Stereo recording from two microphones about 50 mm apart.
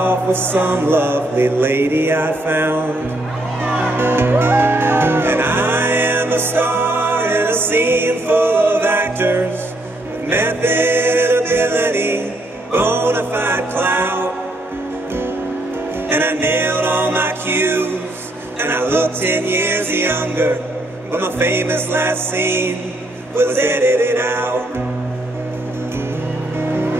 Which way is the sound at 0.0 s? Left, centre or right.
Right.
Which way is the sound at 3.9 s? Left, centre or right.
Right.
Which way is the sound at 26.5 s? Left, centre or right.
Right.